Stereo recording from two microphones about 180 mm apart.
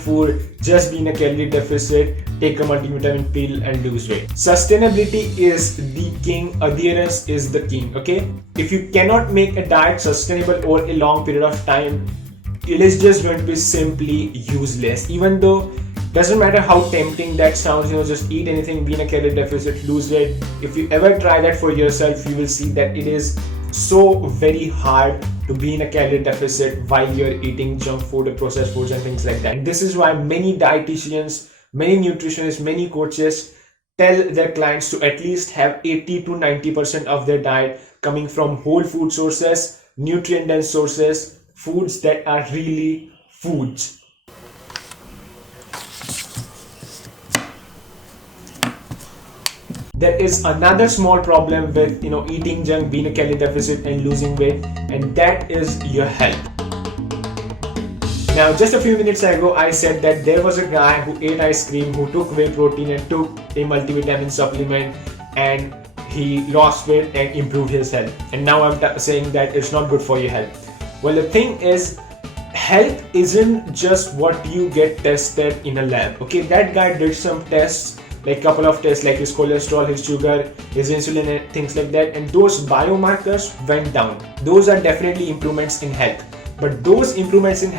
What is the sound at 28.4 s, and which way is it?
Speech, 40° right (ahead or behind).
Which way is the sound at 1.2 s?
35° right (ahead or behind).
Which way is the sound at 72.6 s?
35° right (ahead or behind).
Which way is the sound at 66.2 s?
40° right (ahead or behind).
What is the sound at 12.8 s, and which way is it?
Speech, 40° right (ahead or behind).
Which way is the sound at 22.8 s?
35° right (ahead or behind).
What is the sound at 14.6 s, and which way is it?
Speech, 40° right (ahead or behind).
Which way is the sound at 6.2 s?
35° right (ahead or behind).